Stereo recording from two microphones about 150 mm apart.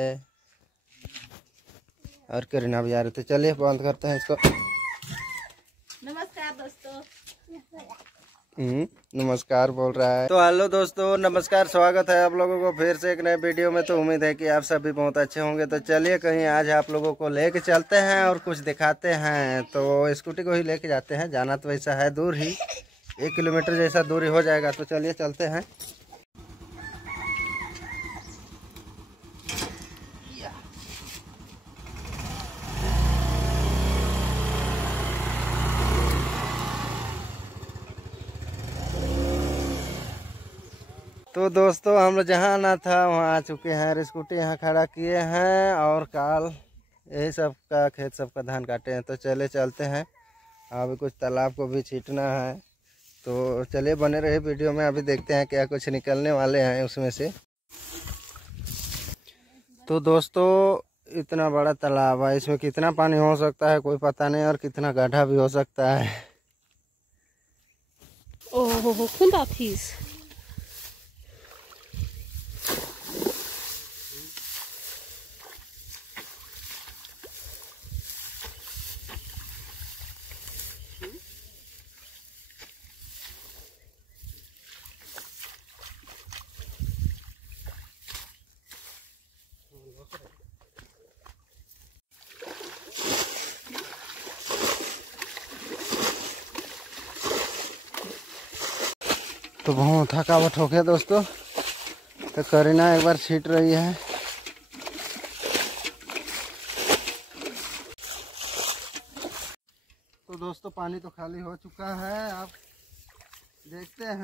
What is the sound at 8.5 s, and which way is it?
Speech, 5° right (ahead or behind).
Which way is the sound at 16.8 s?
10° left (ahead or behind).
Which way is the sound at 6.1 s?
10° right (ahead or behind).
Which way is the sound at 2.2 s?
5° right (ahead or behind).